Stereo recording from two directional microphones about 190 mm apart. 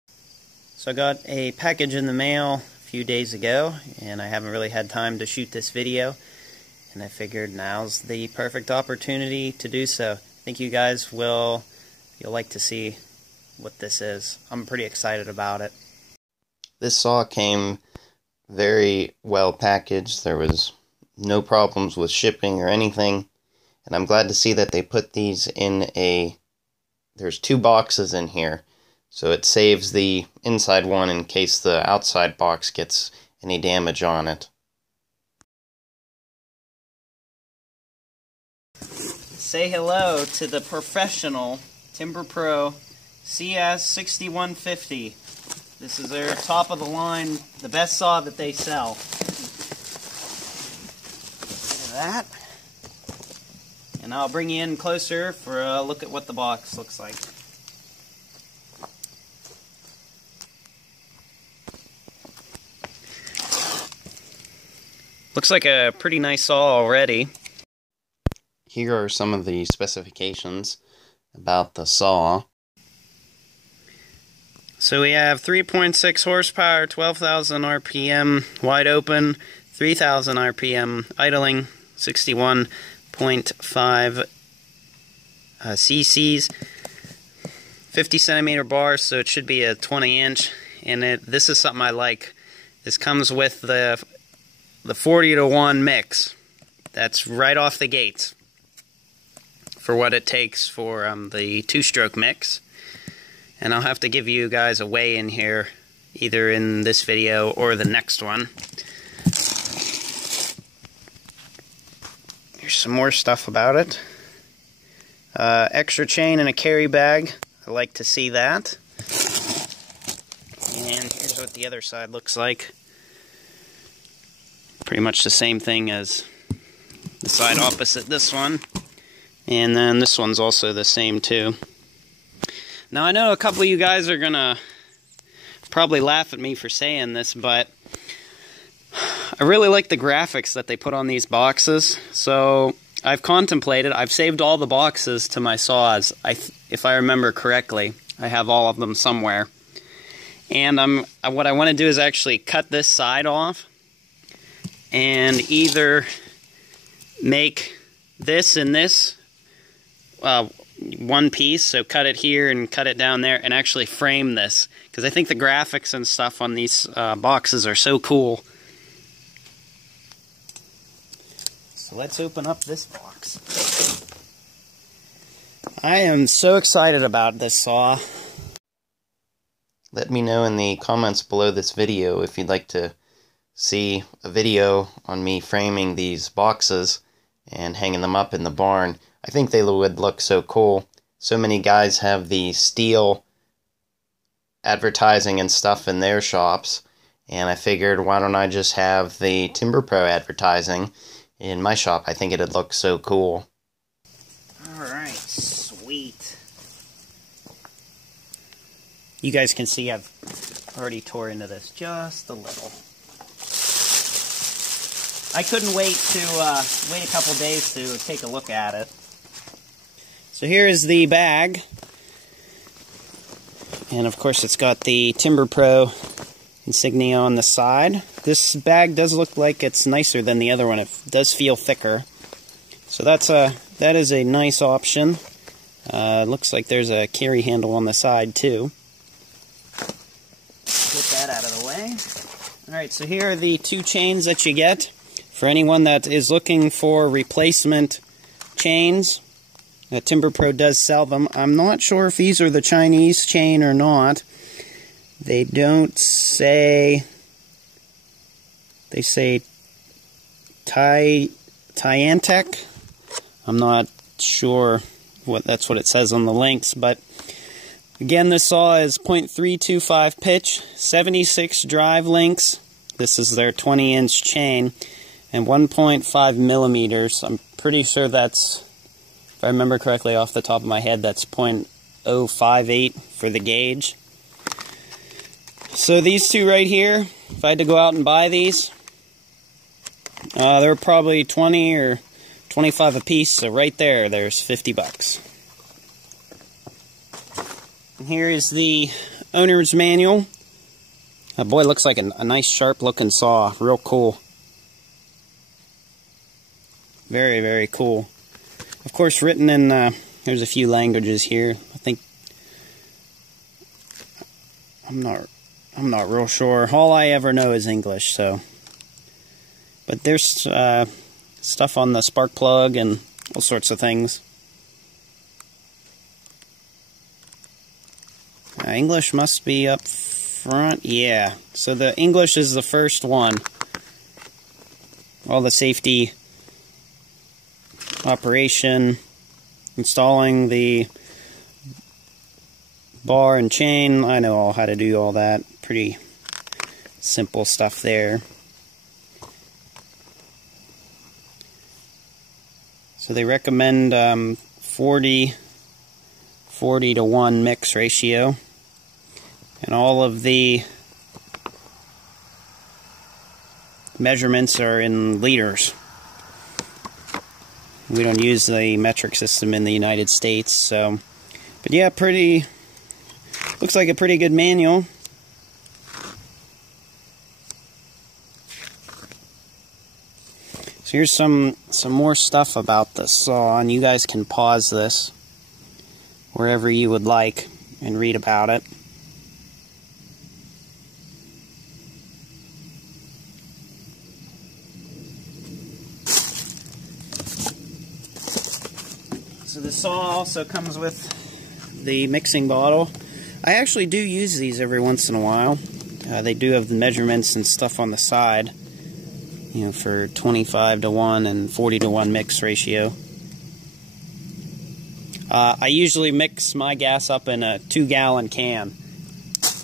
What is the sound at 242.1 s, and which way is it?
Speech, 10° right (ahead or behind).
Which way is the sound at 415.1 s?
35° right (ahead or behind).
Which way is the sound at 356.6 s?
30° right (ahead or behind).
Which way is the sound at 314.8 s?
45° right (ahead or behind).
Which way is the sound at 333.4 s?
10° right (ahead or behind).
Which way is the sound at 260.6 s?
50° right (ahead or behind).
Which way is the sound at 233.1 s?
40° right (ahead or behind).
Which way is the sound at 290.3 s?
35° right (ahead or behind).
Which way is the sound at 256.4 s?
55° right (ahead or behind).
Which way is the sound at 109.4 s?
15° right (ahead or behind).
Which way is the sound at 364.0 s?
40° right (ahead or behind).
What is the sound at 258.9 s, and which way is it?
Speech, 50° right (ahead or behind).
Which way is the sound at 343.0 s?
35° right (ahead or behind).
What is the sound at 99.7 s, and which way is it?
Speech, 15° right (ahead or behind).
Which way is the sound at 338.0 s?
35° right (ahead or behind).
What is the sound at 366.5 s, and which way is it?
Sniff, centre (ahead or behind).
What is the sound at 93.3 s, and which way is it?
Speech, 15° right (ahead or behind).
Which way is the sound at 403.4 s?
50° right (ahead or behind).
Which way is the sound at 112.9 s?
5° left (ahead or behind).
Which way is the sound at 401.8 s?
50° right (ahead or behind).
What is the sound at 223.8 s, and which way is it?
Speech, 35° right (ahead or behind).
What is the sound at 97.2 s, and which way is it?
Speech, 15° right (ahead or behind).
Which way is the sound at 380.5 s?
40° right (ahead or behind).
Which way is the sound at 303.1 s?
30° right (ahead or behind).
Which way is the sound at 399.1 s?
5° right (ahead or behind).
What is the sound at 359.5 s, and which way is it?
Speech, 35° right (ahead or behind).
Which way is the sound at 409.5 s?
35° right (ahead or behind).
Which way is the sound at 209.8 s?
10° right (ahead or behind).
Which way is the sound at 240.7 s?
Centre (ahead or behind).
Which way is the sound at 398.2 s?
15° left (ahead or behind).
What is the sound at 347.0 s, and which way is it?
Speech, 40° right (ahead or behind).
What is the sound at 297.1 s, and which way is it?
Speech, 10° right (ahead or behind).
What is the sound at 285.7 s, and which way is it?
Speech, 40° right (ahead or behind).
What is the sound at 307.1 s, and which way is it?
Speech, 40° right (ahead or behind).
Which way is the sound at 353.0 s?
40° right (ahead or behind).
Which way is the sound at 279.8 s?
25° right (ahead or behind).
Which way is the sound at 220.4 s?
45° right (ahead or behind).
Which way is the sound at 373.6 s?
40° right (ahead or behind).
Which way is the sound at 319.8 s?
40° right (ahead or behind).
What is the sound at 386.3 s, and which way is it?
Speech, 25° right (ahead or behind).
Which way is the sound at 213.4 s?
5° right (ahead or behind).